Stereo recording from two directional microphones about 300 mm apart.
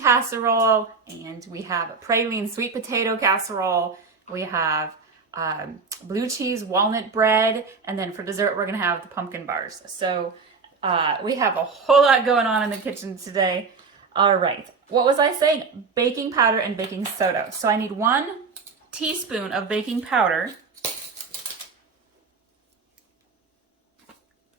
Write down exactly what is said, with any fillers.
casserole, and we have a praline sweet potato casserole. We have um, blue cheese walnut bread, and then for dessert we're gonna have the pumpkin bars. So uh, we have a whole lot going on in the kitchen today. All right, what was I saying? Baking powder and baking soda. So I need one teaspoon of baking powder.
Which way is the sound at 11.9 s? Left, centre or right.
Centre.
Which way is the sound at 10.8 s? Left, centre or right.
Centre.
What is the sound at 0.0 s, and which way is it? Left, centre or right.
Speech, centre.